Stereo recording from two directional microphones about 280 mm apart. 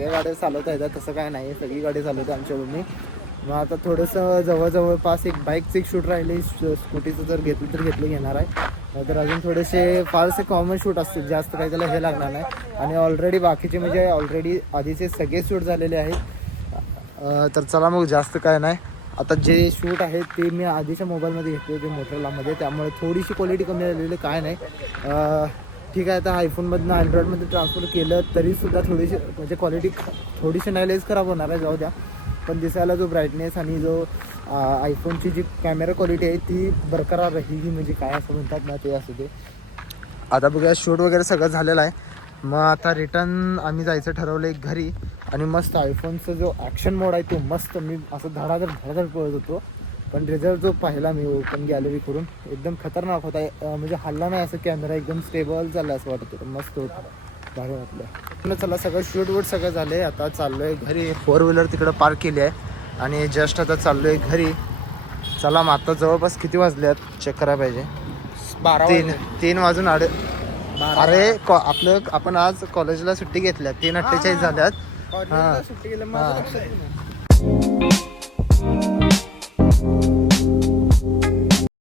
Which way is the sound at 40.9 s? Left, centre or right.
Centre.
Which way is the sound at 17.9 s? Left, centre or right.
Centre.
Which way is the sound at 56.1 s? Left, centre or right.
Centre.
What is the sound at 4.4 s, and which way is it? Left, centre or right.
Speech, centre.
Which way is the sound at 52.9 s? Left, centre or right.
Centre.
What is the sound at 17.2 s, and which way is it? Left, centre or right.
Speech, right.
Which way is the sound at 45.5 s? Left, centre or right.
Right.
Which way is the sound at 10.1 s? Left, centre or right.
Centre.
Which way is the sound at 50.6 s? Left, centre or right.
Centre.